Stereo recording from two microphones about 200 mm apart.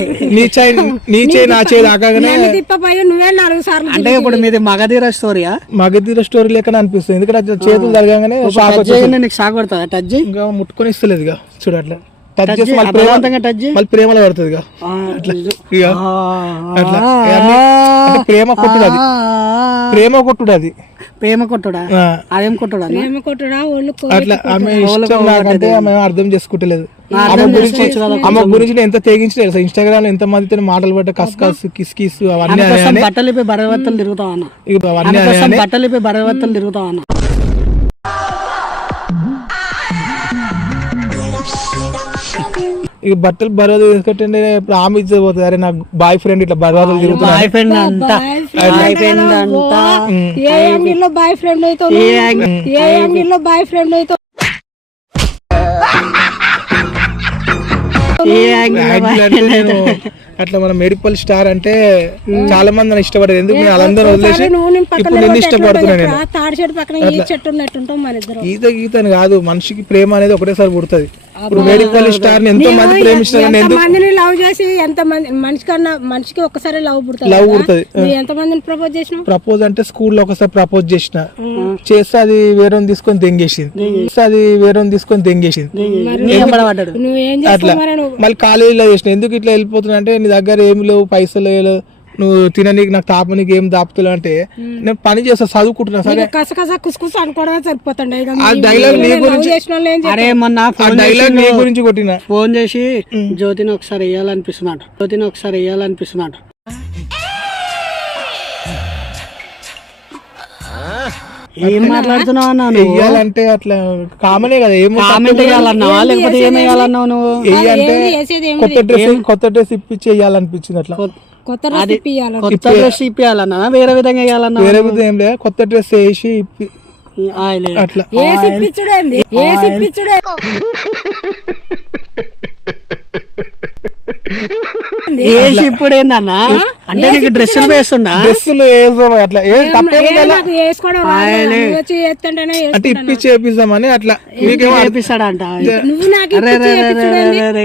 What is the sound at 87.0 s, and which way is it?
Speech, 40° left (ahead or behind).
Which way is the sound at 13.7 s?
45° left (ahead or behind).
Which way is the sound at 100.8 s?
45° left (ahead or behind).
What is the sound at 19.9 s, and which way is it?
Speech, 30° left (ahead or behind).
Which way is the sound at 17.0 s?
15° right (ahead or behind).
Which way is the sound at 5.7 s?
35° left (ahead or behind).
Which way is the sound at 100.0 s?
5° right (ahead or behind).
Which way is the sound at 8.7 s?
20° right (ahead or behind).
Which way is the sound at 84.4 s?
35° left (ahead or behind).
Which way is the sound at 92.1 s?
55° left (ahead or behind).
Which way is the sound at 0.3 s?
35° left (ahead or behind).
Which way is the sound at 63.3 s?
50° left (ahead or behind).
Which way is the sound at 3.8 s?
15° right (ahead or behind).